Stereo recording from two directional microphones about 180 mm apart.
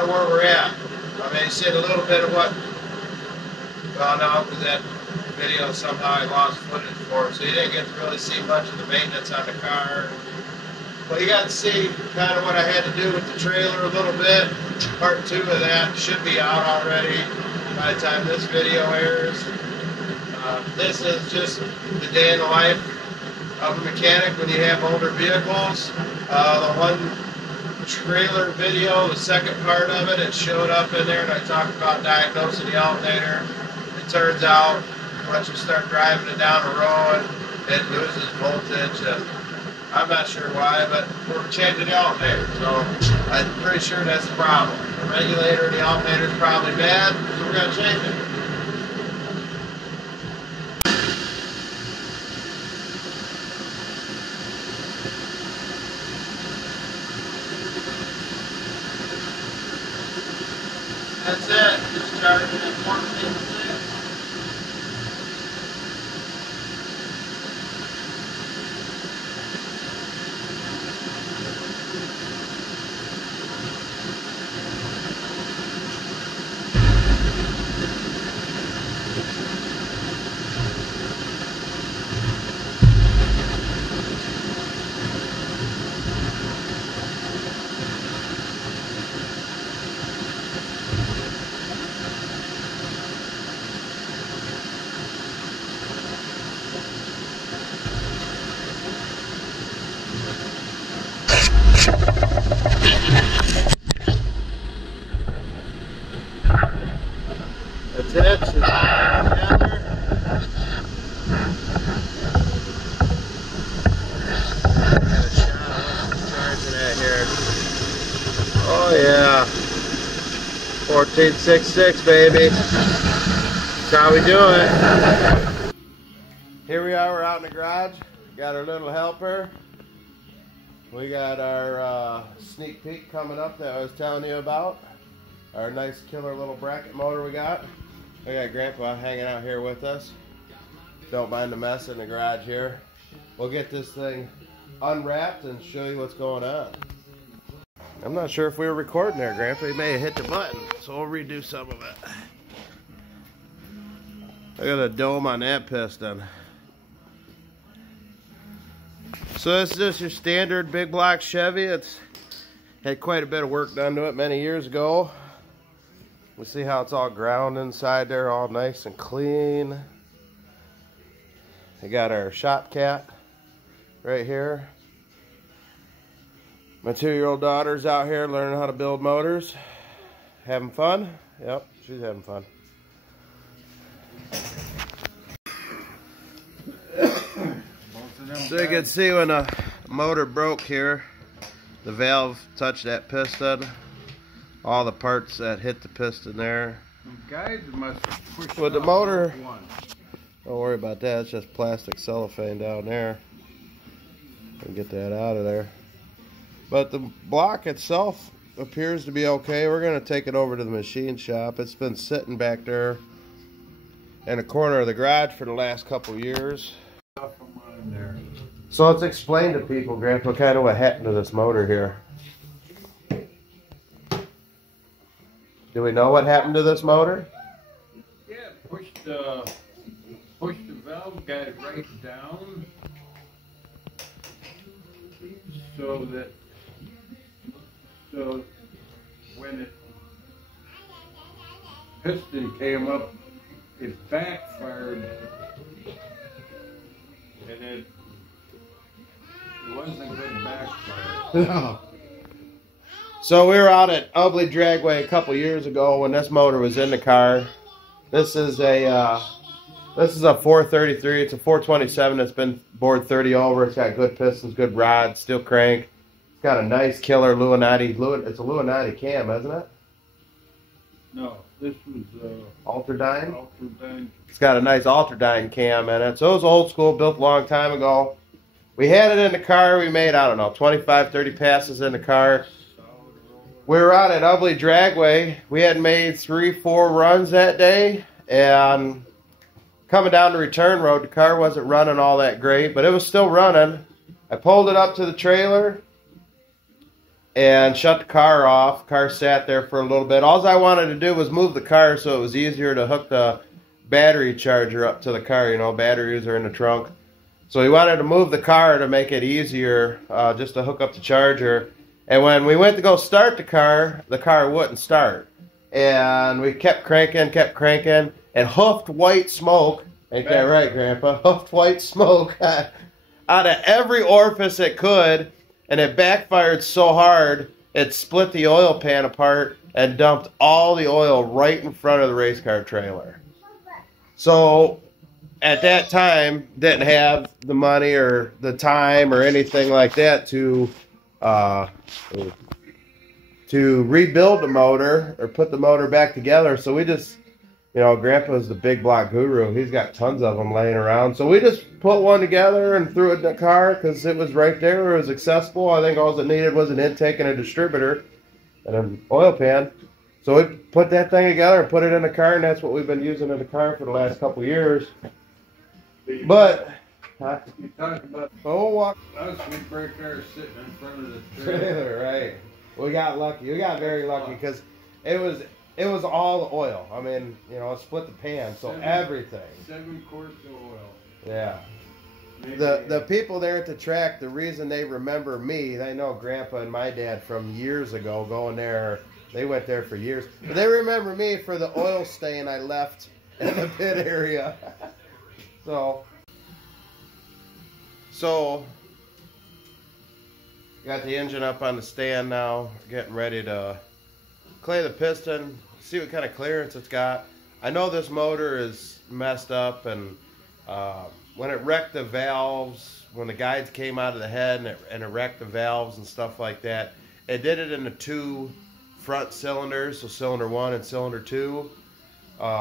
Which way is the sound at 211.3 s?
5° left (ahead or behind).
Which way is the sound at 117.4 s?
Centre (ahead or behind).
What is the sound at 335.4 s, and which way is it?
Speech, 5° left (ahead or behind).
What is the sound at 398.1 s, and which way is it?
Speech, centre (ahead or behind).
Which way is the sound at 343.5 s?
10° right (ahead or behind).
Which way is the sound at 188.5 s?
10° right (ahead or behind).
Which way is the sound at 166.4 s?
10° right (ahead or behind).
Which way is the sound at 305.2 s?
10° left (ahead or behind).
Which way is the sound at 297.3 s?
5° left (ahead or behind).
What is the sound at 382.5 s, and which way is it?
Speech, 20° right (ahead or behind).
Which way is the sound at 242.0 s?
15° right (ahead or behind).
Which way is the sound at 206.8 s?
5° right (ahead or behind).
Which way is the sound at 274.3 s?
10° left (ahead or behind).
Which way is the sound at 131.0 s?
25° left (ahead or behind).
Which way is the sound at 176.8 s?
10° right (ahead or behind).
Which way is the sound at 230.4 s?
5° right (ahead or behind).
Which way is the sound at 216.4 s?
5° right (ahead or behind).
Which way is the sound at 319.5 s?
25° left (ahead or behind).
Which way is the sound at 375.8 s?
15° right (ahead or behind).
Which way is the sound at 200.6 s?
5° right (ahead or behind).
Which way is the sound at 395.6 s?
15° right (ahead or behind).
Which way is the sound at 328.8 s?
5° left (ahead or behind).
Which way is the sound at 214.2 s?
Centre (ahead or behind).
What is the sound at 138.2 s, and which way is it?
Speech, 40° left (ahead or behind).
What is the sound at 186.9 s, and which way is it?
Cough, 25° right (ahead or behind).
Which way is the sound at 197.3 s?
15° left (ahead or behind).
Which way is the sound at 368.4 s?
20° right (ahead or behind).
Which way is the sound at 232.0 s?
Centre (ahead or behind).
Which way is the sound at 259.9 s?
5° left (ahead or behind).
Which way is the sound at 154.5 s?
15° right (ahead or behind).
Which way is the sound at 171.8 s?
10° right (ahead or behind).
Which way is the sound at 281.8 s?
10° left (ahead or behind).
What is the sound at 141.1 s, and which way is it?
Speech, 20° left (ahead or behind).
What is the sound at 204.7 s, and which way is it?
Speech, centre (ahead or behind).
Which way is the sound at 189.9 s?
5° left (ahead or behind).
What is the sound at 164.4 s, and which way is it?
Speech, 10° right (ahead or behind).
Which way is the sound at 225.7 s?
20° left (ahead or behind).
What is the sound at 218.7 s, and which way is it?
Speech, 15° left (ahead or behind).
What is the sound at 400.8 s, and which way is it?
Speech, 5° right (ahead or behind).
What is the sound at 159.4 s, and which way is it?
Speech, centre (ahead or behind).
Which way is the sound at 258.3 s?
Centre (ahead or behind).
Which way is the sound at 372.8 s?
35° right (ahead or behind).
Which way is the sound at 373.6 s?
20° right (ahead or behind).